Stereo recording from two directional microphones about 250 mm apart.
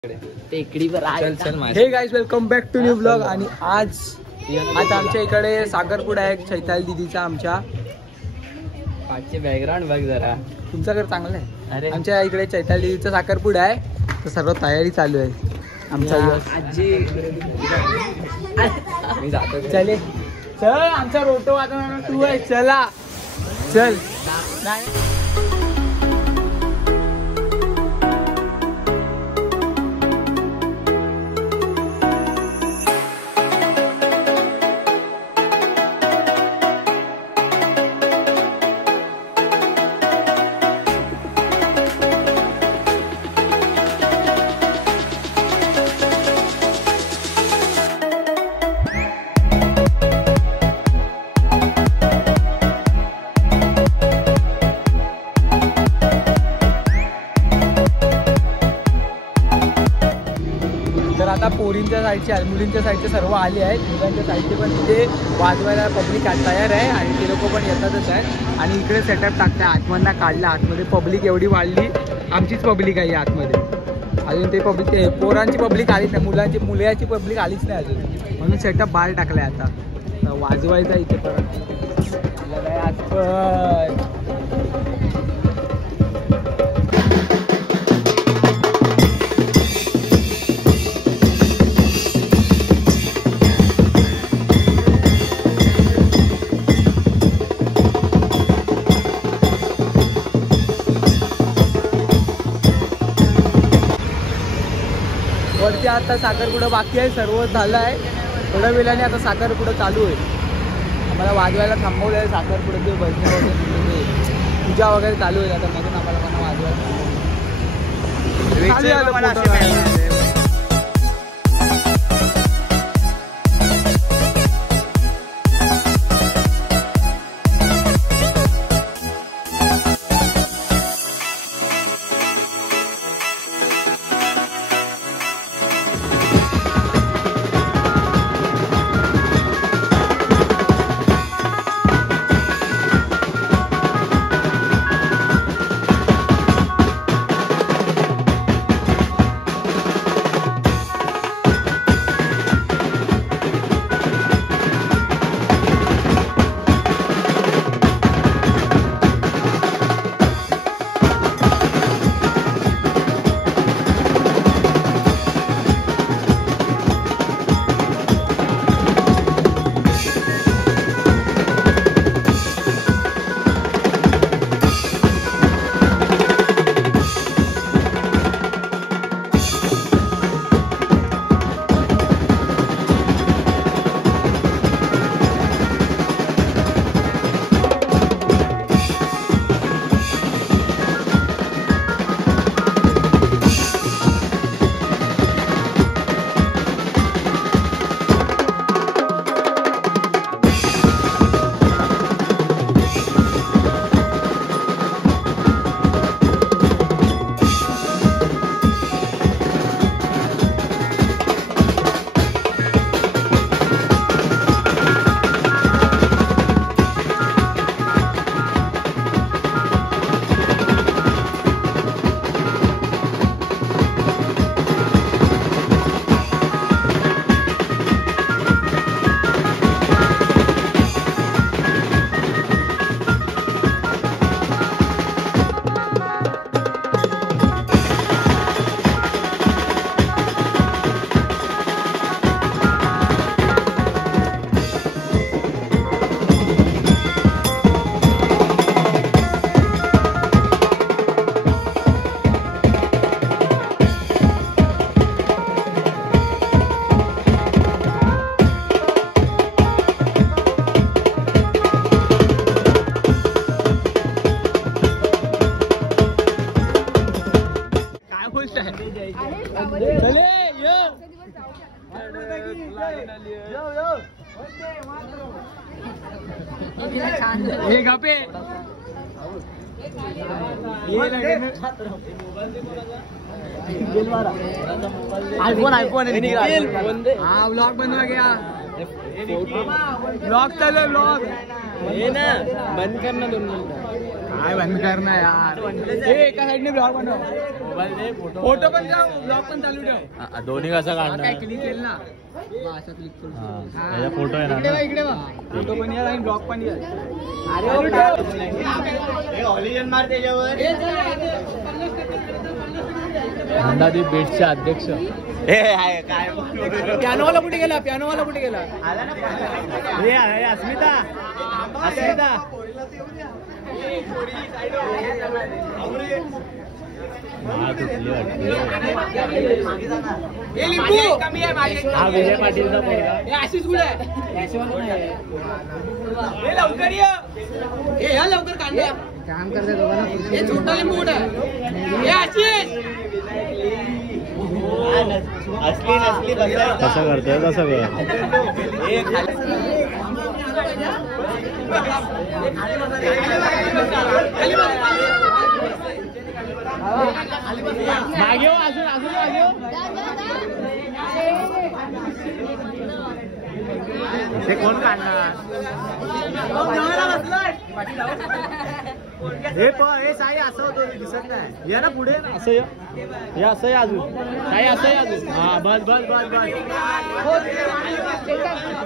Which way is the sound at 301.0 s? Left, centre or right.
Left.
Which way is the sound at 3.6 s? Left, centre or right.
Centre.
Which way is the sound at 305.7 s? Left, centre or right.
Centre.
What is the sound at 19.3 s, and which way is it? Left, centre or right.
Speech, centre.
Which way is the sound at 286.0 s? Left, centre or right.
Centre.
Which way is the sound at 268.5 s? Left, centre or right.
Centre.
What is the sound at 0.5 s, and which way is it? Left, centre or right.
Speech, centre.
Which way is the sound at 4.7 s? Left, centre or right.
Centre.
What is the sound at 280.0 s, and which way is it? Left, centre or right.
Chatter, centre.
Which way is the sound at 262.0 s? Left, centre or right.
Centre.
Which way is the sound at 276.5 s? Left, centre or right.
Centre.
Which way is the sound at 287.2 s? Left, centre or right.
Centre.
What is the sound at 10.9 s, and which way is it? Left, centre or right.
Speech, centre.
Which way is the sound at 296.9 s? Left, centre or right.
Left.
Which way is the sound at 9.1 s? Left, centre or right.
Right.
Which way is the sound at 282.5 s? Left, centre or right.
Centre.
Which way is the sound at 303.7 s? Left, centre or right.
Left.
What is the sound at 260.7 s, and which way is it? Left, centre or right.
Music, right.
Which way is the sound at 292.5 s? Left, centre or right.
Centre.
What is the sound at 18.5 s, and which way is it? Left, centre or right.
Chatter, right.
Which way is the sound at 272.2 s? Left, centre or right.
Centre.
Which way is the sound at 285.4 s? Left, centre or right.
Centre.